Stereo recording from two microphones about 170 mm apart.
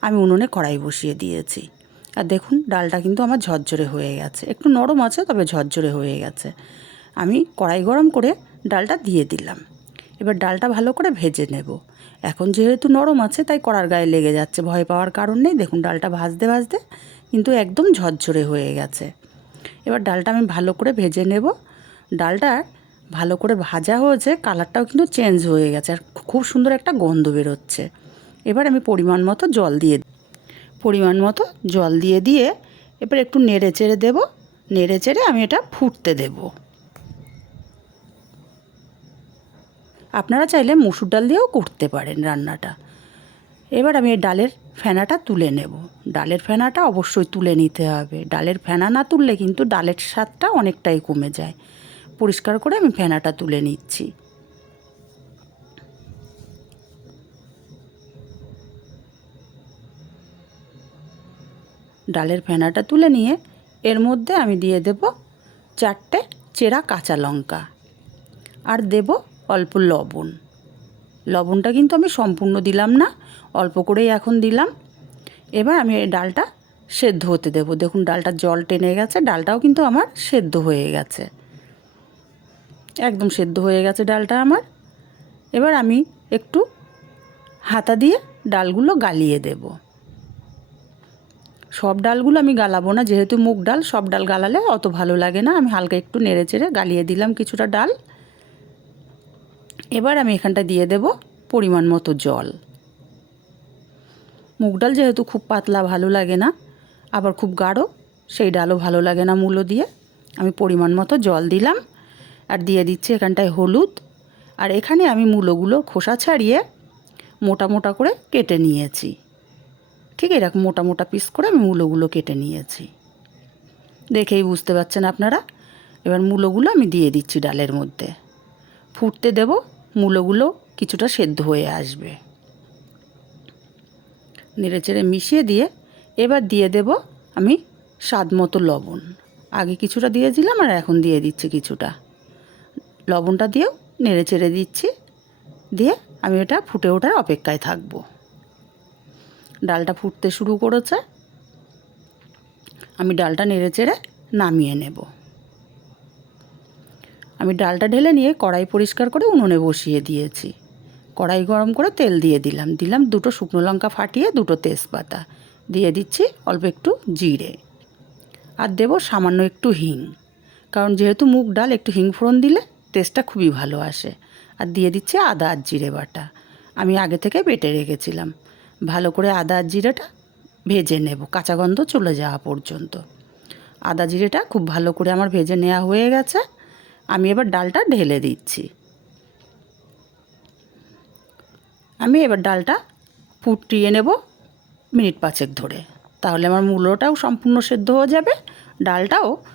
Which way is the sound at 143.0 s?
35° right (ahead or behind).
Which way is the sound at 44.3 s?
40° right (ahead or behind).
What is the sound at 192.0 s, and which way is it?
Speech, 35° right (ahead or behind).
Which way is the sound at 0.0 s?
35° right (ahead or behind).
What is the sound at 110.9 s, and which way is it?
Speech, 35° right (ahead or behind).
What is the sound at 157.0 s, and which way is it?
A woman's voice, 30° right (ahead or behind).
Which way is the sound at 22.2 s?
40° right (ahead or behind).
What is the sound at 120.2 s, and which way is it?
Speech, 40° right (ahead or behind).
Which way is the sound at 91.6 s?
35° right (ahead or behind).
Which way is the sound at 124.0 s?
35° right (ahead or behind).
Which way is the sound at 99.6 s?
35° right (ahead or behind).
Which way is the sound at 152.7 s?
35° right (ahead or behind).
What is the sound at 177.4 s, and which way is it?
Speech, 40° right (ahead or behind).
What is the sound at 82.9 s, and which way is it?
A woman's voice, 35° right (ahead or behind).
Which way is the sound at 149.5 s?
35° right (ahead or behind).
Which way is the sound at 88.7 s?
35° right (ahead or behind).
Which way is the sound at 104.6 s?
35° right (ahead or behind).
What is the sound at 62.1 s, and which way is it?
A woman's voice, 35° right (ahead or behind).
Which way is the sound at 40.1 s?
40° right (ahead or behind).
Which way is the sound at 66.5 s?
35° right (ahead or behind).